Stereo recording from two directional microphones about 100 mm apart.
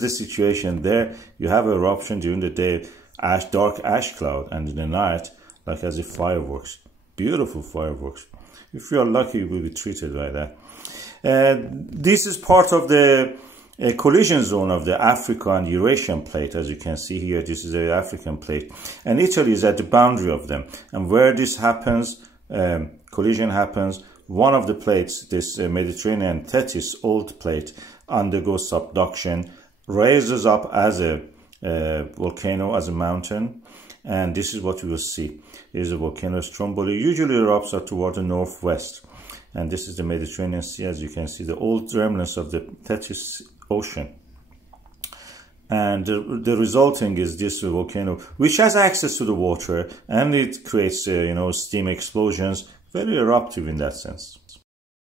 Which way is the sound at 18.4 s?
30° right (ahead or behind).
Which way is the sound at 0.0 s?
30° right (ahead or behind).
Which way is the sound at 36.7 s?
30° right (ahead or behind).